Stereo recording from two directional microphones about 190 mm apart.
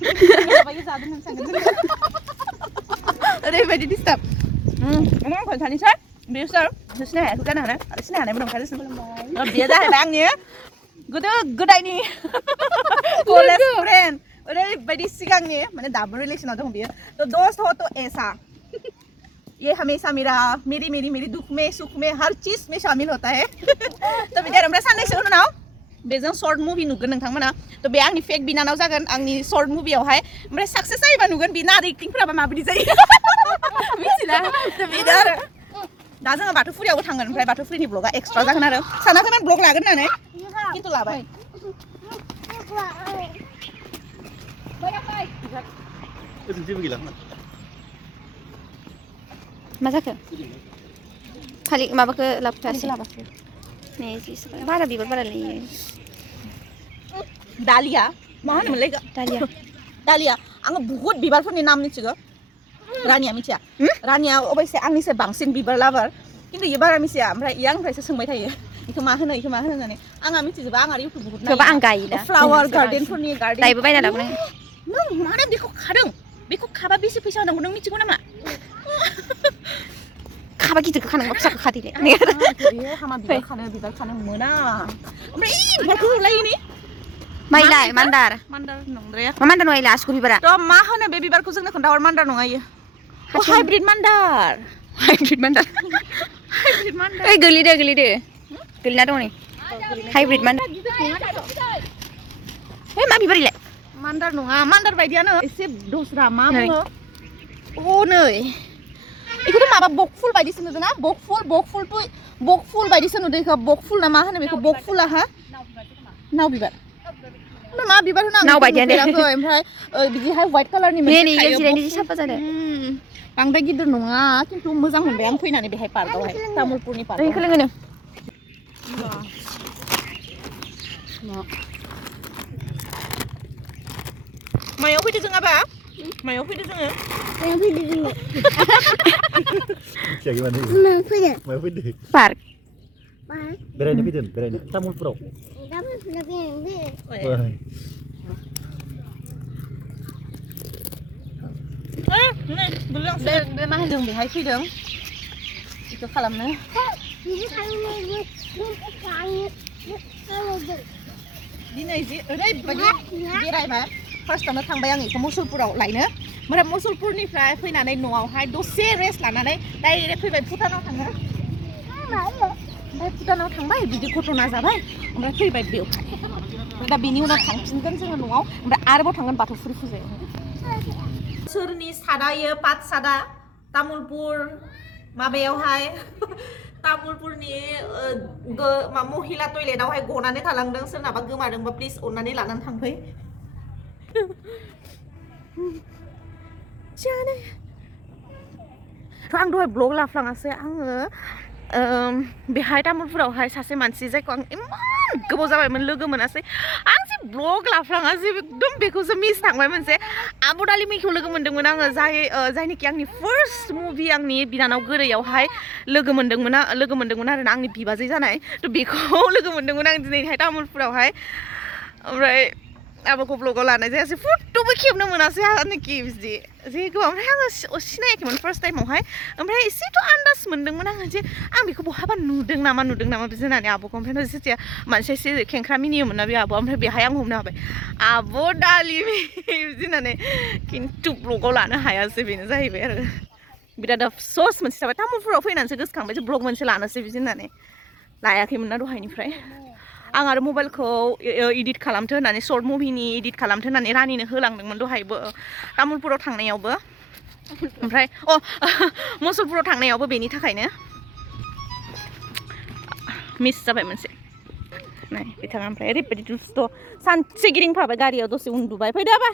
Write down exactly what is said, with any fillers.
ओरैबायदि डिस्टार्ब नों आंखौ सानैसै बेयो सोर सिनाय हायाखै जानो हाना आरो सिनाय हानायबो नंखादोंसो बेयो जाहैबाय आंनि गोदो गोदायनि कलेज फ्रेन्ड ओरैबायदि सिगांनि माने दाबो रिलेसनाव दं बियो तो दोस्त हो तो ऐसा ये हमेशा मेरा मेरी मेरी मेरी दुख में सुख में हर चीज में शामिल होता है तो बिदि आरो ओमफ्राय साननैसो उनाव बेजों शर्ट मुभि नुगोन नोंथांमोना तो बे आंनि फेक बिनानाव जागोन आंनि शर्ट मुभियावहाय ओमफ्राय साक्सेस जायोबा नुगोन बिना आरो एक्टिंफोराबा माबायदि जायो मिथिला तो बिदि आरो दा जोङो बाथौफुरियावबो थांगोन ओमफ्राय बाथौफुरिनि ब्लगा एक्सट्रा जागोन आरो सानाखैमोन ब्लग लागोन होननानै खिन्थु लाबाय मा जाखो खालि माबाखौ लाबोथासै लाबाखै बारा बिबार बारायलायो दालिया मा होनोमोनलाय दालिया दालिया आङो बुहुत बिबारफोरनि नाम मिथिगौ रानिया मिथिया रानिया अबयसे आंनिसो बांसिन बिबार लाभार खिन्थु इयो बारा मिथिया ओमफ्राय इयो आंनिफ्रायसो सोंबाय थायो इखौ मा होनो इखौ मा होनो होननानै आंहा मिथिजोबा आं आरो इउटुब बहुत नायो आं गायो दा फ्लावार गार्डेनफोरनि गार्डेन दायबो बायना लाबो नों माने बेखौ खादों बेखौ खाबा बेसे फैसा होनांगौ नों मिथिगौ नामा खाबा गिदिरखौ खानांगौ फिसाखौ खादिले बेयो हामा बिबार खानो बिबार खानो मोना ओमफ्राय बिबारखौ होलायनि माइलाय मान्दार मान्दार नंद्राया मा मान्दार नङा आसुगुर बिबारा थ' मा होनो बे बिबारखौ जोंनो खोन्थाहर मान्दार नङा इयो अ हाइब्रिद मान्दार हाइब्रिद मान्दार हाइब्रिद मान्दार ओइ गोलैदो गोलैदो गोलैना दङ नै हाइब्रिद मान्दार हे मा बिबार इलाय मान्दार नङा मान्दार बायदियानो एसे दस्रा मा बुङो अ नै इखौथ' माबा बकफुल बायदिसो नुदों ना बकफुल बकफुल बकफुल बायदिसो नुदों इखौ बकफुल ना मा होनो बेखौ बकफुला हा नाव बिबार मा बिबार होनो आं नाव बायदियानो ओमफ्राय बिदिहाय व्हाइट कालारनि मोनसे थायो जिरायनो जि साफा जादों बांद्राय गिदिर नङा खिन्थु मोजां मोनबाय आं फैनानै बेहाय पार्कआवहाय तामुलपुरनि पार्क ओइ खोलोङो मायाव फैदो जों आबा मायाव फैदो जोङो मायाव फैदो जोङो सियागै माने मायाव फैदो मायाव फैदो पार्क पार्क बेरायनो फैदों बेरायनो तामुलपुराव तामुलपुराव बेरायनो बे बे मा होनदों बेहाय फैदों बेखौ खालामनो दिनै जि ओरैबायदि बेरायबाय फार्स्टआवनो थांबाय आं बेखौ मुसलपुराव लायनो ओमफ्राय मुसलपुरनिफ्राय फैनानै न'आवहाय दसे रेस्ट लानानै डाइरेक्ट फैबाय भुटानाव थाङो ओमफ्राय भुटानाव थांबाय बिदि घटना जाबाय ओमफ्राय फैबाय बेवहाय दा बेनि उनाव थांफिनगोन जोङो न'आव ओमफ्राय आरोबाव थांगोन बाथौफुरि फुजायाव सोरनि सादायो पात सादा तामुलपुर माबायावहाय तामुलपुरनि महिला टयलेटावहाय गनानै थालांदों सोरनाबा गोमादोंबा प्लिज अननानै लानानै थांफै जानो आं दहाय ब्लग लाफ्लाङासै आङो बेहाय तामुलपुरावहाय सासे मानसि जायखौ आं इमान गोबाव जाबायमोन लोगो मोनासै आं जे ब्लग लाफ्लाङासै एकदम बेखौसो मिस थांबाय मोनसे आबु दालिमिखौ लोगो मोन्दोंमोन आङो जाय जायनिखि आंनि फार्स्ट मुभि आंनि बिनानाव गोरैयावहाय लोगो मोन्दोंमोन लोगो मोन्दोंमोन आरोना आंनि बिबाजै जानाय थ' बेखौ लोगो मोन्दोंमोन आं दिनैहाय तामुलपुरावहाय ओमफ्राय आबोखौ ब्लगाव लानाय जायासै फट'बो खेबनो मोनासै आंनिखि बिदि जे गोबाव ओमफ्राय आङो सिनायाखैमोन फार्स्ट टाइमावहाय ओमफ्राय एसेथ' आन्दाज मोन्दोंमोन आङो जे आं बेखौ बहाबा नुदों नामा नुदों नामा बिदि होननानै आब'खौ ओमफ्राय जेथिया मानसिया एसे खेंख्रा मिनियोमोन ना बे आब'आ ओमफ्राय बेहाय आं हमनो हाबाय आब' दालिमि बिदि होननानै खिन्थु ब्लगाव लानो हायासै बेनो जाहैबाय आरो बिराद अफस'स मोनसे थाबाय तामुलपुराव फैनानैसो गोसोखांबाय जे ब्लग मोनसे लानोसै बिदि होननानै लायाखैमोन ना दहायनिफ्राय आं आरो मबाइलखौ इडिट खालामथो होननानै शर्ट मुभिनि इडिट खालामथो होननानै रानिनो होलांदोंमोन दहायबो तामुलपुराव थांनायावबो ओमफ्राय अ मुसलपुराव थांनायावबो बेनि थाखायनो मिस जाबाय मोनसे नाय बिथाङा ओमफ्राय ओरैबायदि दुस्थ' सानसे गिदिंफाबाय गारियाव दसे उन्दुबाय फैदो आबा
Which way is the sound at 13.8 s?
15° left (ahead or behind).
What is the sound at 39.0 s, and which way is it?
A woman's voice, 20° left (ahead or behind).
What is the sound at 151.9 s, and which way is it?
Vehicle, 25° left (ahead or behind).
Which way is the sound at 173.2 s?
25° left (ahead or behind).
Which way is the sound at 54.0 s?
5° right (ahead or behind).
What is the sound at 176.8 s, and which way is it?
Speech, 35° left (ahead or behind).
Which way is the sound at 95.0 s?
30° left (ahead or behind).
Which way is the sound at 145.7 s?
45° left (ahead or behind).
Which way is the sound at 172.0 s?
10° left (ahead or behind).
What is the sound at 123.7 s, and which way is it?
A woman's voice, 20° left (ahead or behind).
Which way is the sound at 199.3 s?
10° left (ahead or behind).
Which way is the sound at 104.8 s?
30° right (ahead or behind).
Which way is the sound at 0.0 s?
5° left (ahead or behind).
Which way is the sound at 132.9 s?
5° left (ahead or behind).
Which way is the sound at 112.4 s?
25° left (ahead or behind).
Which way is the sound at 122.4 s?
55° left (ahead or behind).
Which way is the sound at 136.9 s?
5° left (ahead or behind).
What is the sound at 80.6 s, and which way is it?
A woman's voice, 5° right (ahead or behind).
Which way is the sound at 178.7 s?
45° left (ahead or behind).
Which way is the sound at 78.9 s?
70° left (ahead or behind).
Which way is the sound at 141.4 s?
20° right (ahead or behind).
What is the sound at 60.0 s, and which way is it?
A woman's voice, 35° left (ahead or behind).